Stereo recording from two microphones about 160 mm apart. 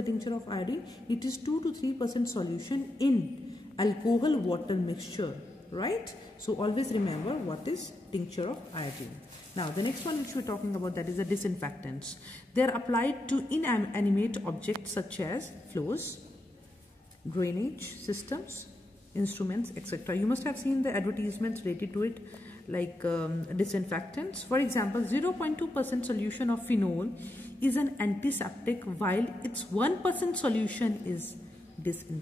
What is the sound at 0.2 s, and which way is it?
Speech, 30° left (ahead or behind).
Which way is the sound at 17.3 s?
15° left (ahead or behind).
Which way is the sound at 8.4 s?
35° left (ahead or behind).